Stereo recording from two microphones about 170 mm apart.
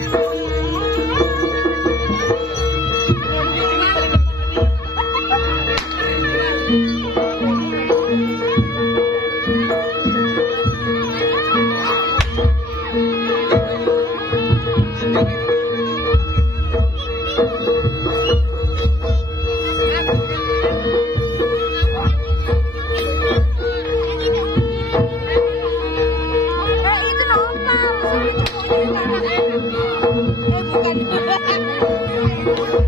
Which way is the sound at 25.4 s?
20° left (ahead or behind).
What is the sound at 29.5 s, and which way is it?
Music, 20° left (ahead or behind).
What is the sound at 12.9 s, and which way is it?
Music, 15° left (ahead or behind).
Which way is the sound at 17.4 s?
20° left (ahead or behind).